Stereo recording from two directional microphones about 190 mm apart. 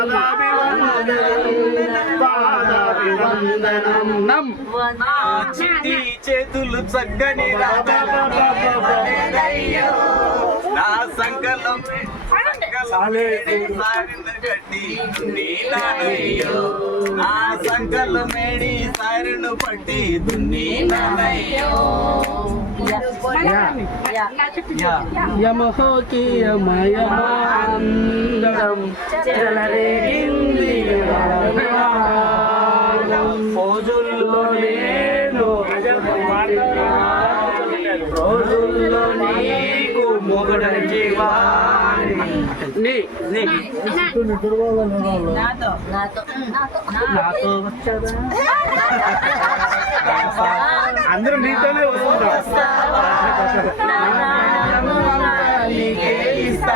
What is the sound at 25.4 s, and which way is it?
Speech, 65° left (ahead or behind).